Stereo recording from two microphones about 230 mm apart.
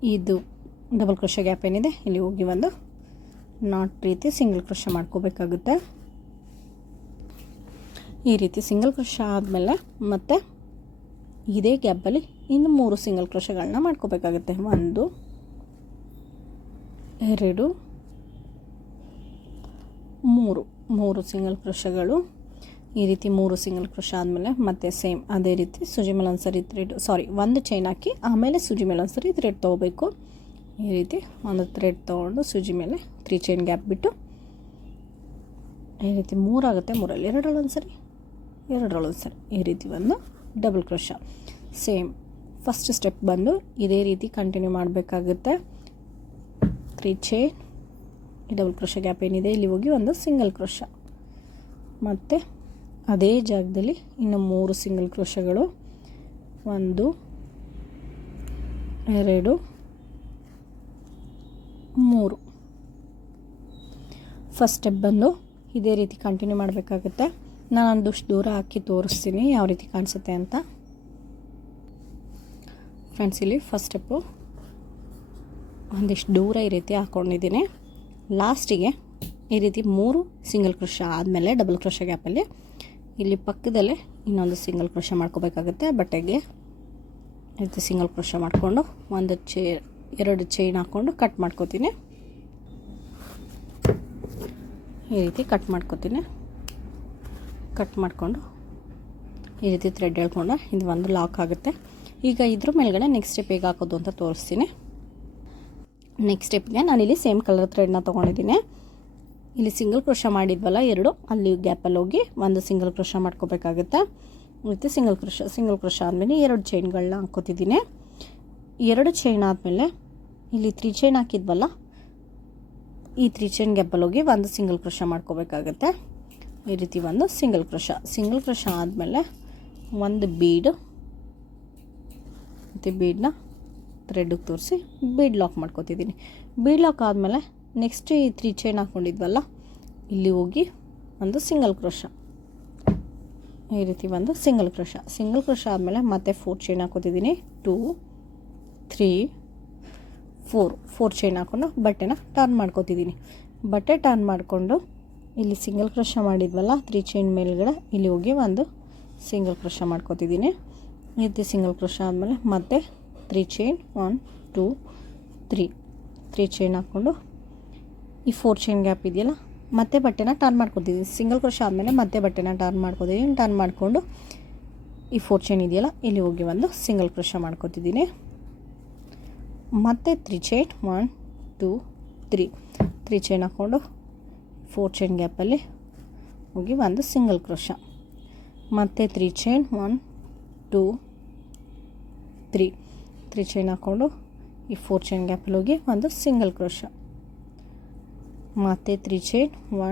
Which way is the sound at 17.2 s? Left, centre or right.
Centre.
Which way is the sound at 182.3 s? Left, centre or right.
Centre.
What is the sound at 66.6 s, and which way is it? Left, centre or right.
Speech, centre.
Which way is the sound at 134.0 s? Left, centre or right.
Centre.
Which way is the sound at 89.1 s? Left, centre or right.
Centre.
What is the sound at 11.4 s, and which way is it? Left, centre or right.
A woman's voice, centre.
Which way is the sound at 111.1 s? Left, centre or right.
Centre.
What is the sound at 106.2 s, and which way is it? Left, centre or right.
A woman's voice, centre.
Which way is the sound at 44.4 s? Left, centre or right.
Centre.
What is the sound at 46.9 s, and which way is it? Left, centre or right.
A woman's voice, centre.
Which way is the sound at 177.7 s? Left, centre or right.
Centre.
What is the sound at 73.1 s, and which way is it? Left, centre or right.
Speech, centre.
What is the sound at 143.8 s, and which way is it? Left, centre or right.
A woman's voice, centre.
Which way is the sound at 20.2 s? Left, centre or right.
Centre.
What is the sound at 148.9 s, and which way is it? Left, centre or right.
A woman's voice, centre.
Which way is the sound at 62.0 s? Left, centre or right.
Centre.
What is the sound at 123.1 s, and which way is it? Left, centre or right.
A woman's voice, centre.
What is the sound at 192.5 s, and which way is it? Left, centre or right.
A woman's voice, centre.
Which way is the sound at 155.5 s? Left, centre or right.
Centre.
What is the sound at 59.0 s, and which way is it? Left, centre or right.
A woman's voice, centre.